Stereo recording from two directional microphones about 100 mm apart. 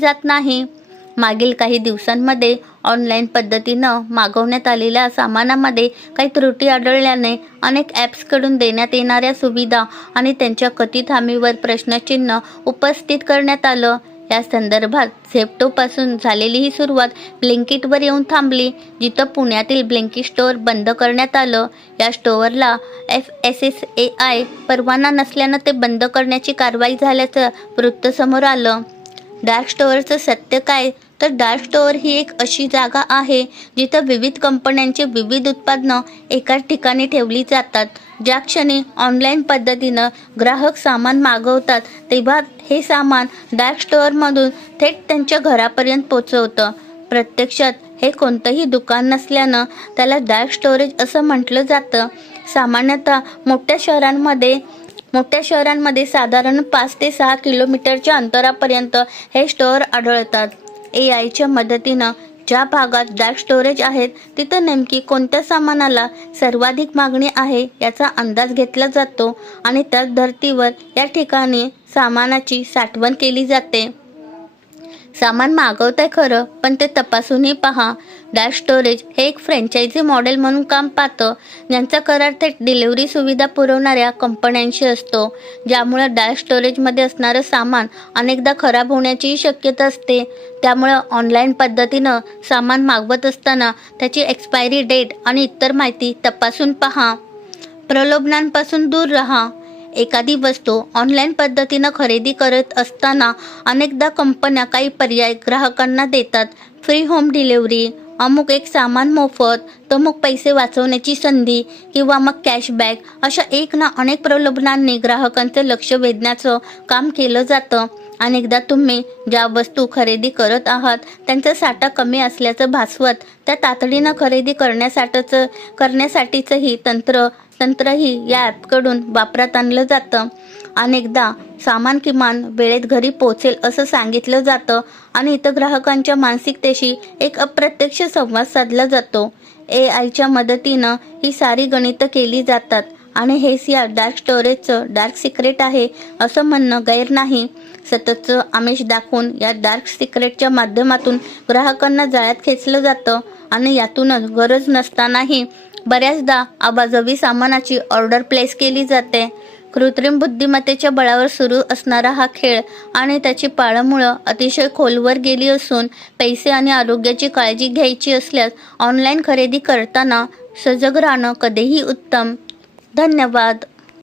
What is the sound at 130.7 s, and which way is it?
Speech, 20° left (ahead or behind).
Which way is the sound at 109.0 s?
5° left (ahead or behind).